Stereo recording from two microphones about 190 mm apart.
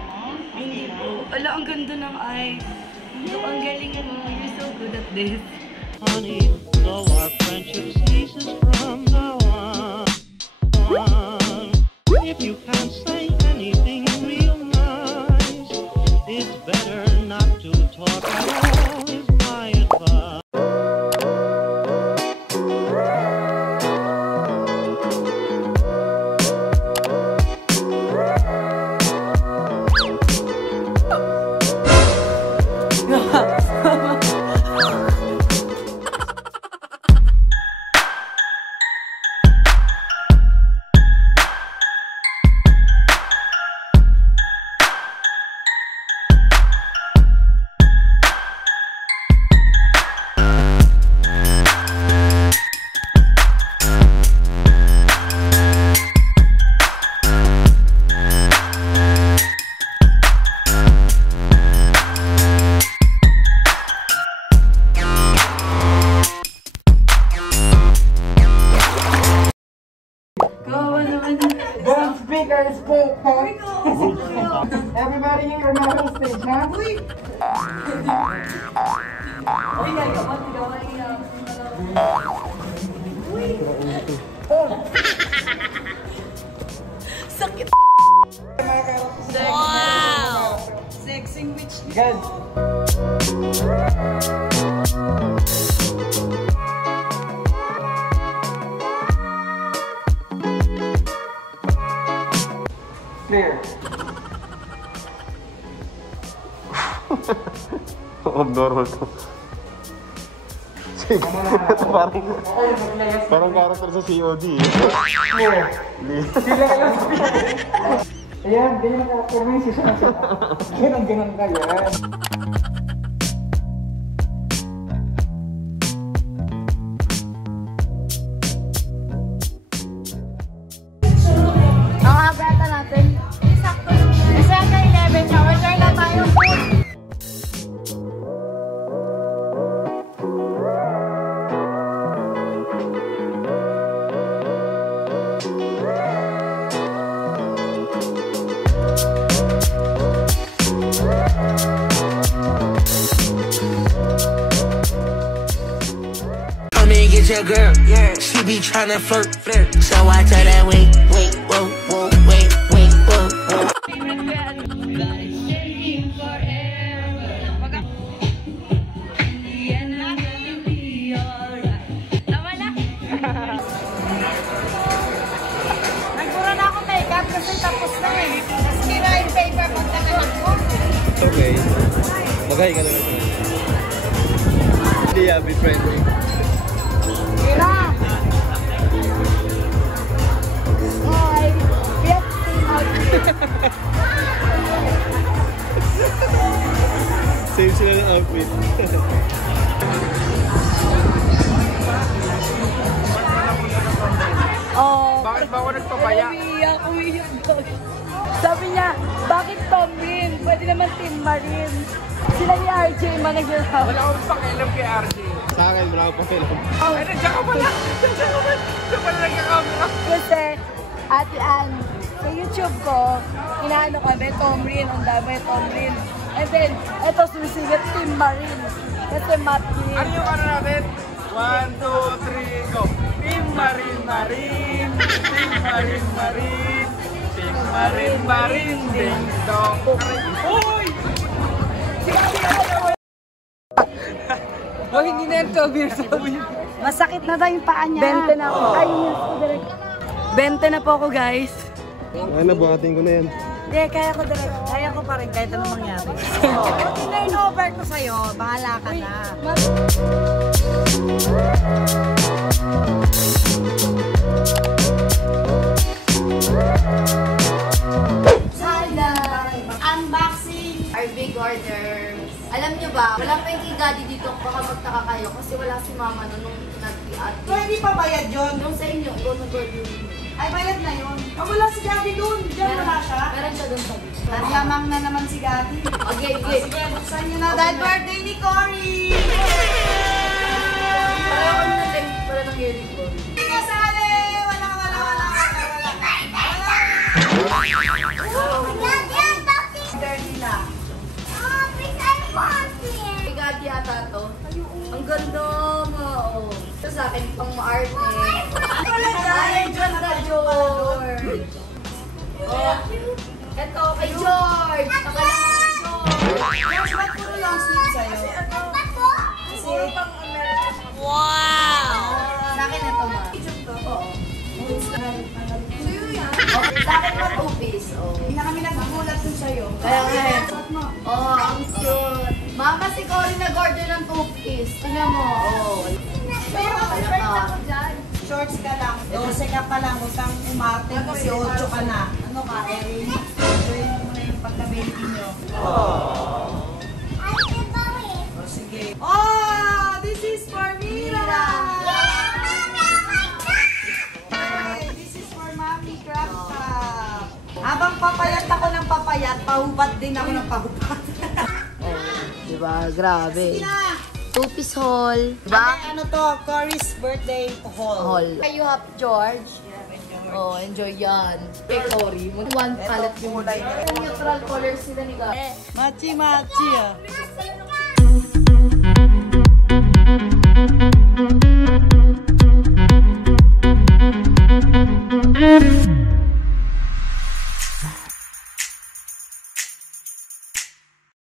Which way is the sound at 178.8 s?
Centre (ahead or behind).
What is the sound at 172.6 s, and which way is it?
Music, 5° right (ahead or behind).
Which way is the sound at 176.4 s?
Centre (ahead or behind).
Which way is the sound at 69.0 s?
Centre (ahead or behind).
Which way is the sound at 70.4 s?
Centre (ahead or behind).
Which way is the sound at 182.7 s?
Centre (ahead or behind).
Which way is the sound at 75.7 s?
Centre (ahead or behind).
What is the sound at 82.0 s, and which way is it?
Boing, centre (ahead or behind).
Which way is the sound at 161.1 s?
Centre (ahead or behind).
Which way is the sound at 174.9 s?
55° right (ahead or behind).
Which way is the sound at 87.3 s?
Centre (ahead or behind).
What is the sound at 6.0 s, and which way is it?
Music, centre (ahead or behind).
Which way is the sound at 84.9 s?
Centre (ahead or behind).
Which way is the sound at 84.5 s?
15° right (ahead or behind).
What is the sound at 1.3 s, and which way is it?
A man's voice, 5° right (ahead or behind).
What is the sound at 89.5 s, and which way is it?
Music, centre (ahead or behind).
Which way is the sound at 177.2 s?
55° right (ahead or behind).